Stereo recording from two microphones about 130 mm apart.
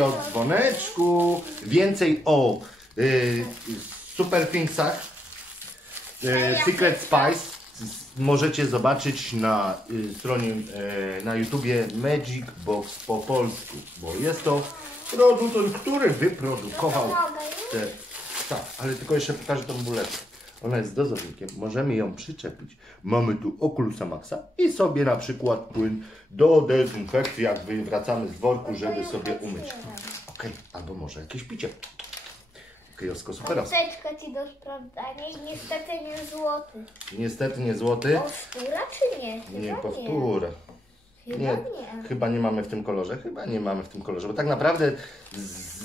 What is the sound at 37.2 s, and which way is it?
Speech, centre (ahead or behind).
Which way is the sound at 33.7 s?
20° left (ahead or behind).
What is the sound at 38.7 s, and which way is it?
Speech, 15° left (ahead or behind).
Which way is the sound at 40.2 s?
5° left (ahead or behind).